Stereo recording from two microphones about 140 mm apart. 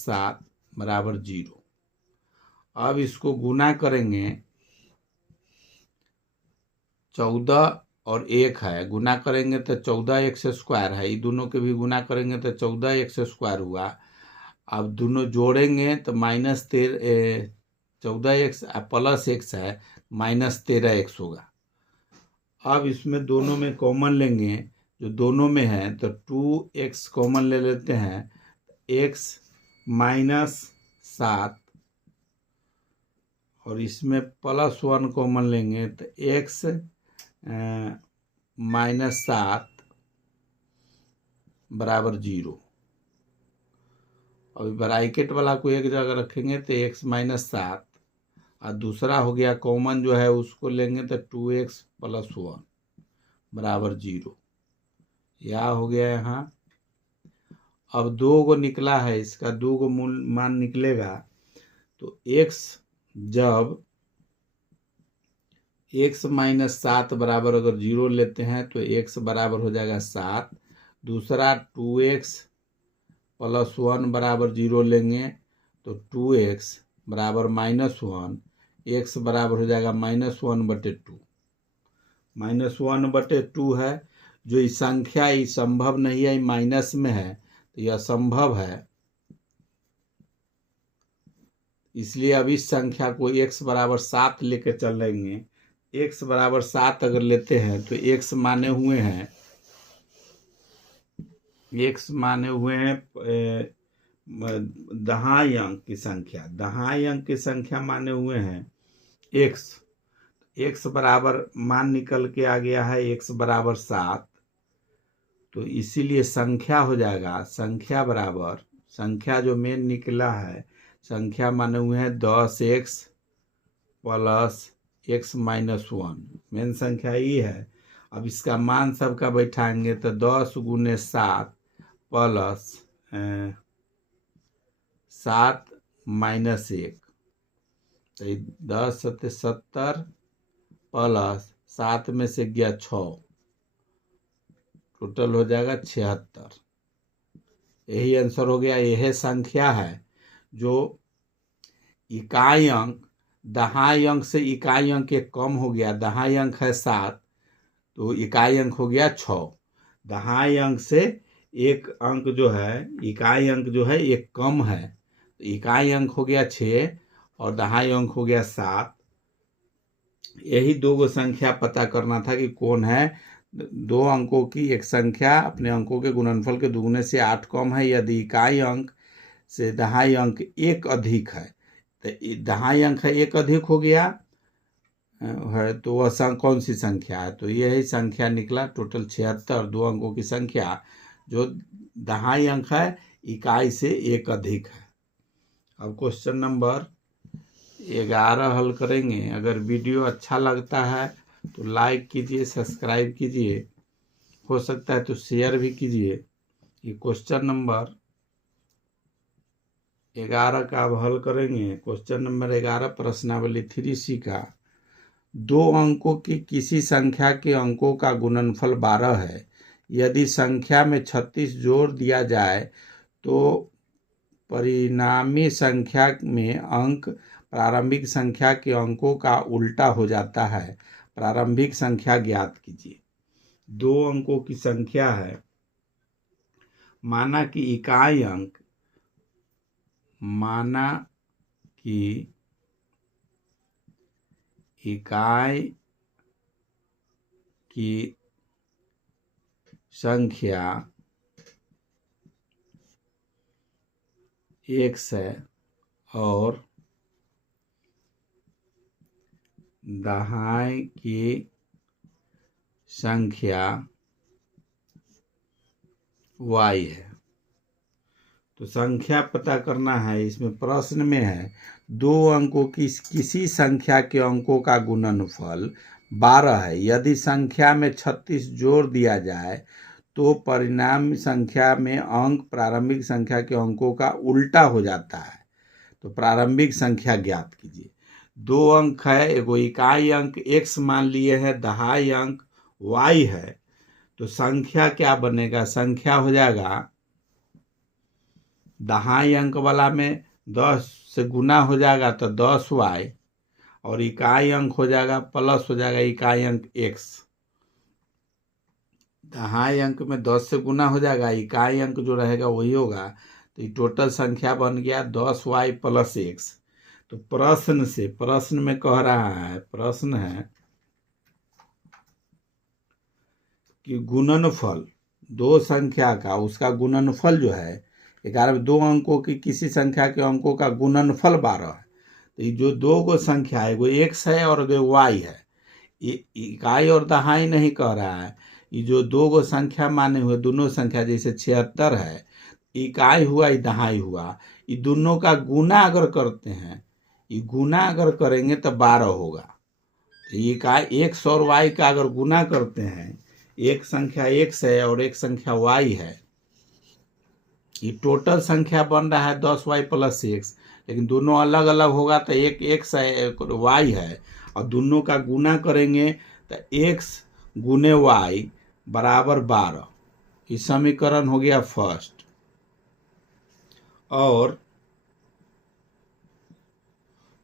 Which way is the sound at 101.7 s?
55° left (ahead or behind).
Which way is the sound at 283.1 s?
25° left (ahead or behind).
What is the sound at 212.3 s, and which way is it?
Speech, 40° left (ahead or behind).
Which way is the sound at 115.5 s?
60° left (ahead or behind).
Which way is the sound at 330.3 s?
30° left (ahead or behind).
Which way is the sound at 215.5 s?
35° left (ahead or behind).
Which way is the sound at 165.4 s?
45° left (ahead or behind).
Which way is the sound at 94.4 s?
35° left (ahead or behind).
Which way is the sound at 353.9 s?
50° left (ahead or behind).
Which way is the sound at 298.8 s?
55° left (ahead or behind).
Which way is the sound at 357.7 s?
45° left (ahead or behind).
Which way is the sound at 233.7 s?
50° left (ahead or behind).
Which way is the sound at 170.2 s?
50° left (ahead or behind).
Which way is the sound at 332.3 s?
40° left (ahead or behind).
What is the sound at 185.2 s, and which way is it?
Speech, 35° left (ahead or behind).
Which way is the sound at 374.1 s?
45° left (ahead or behind).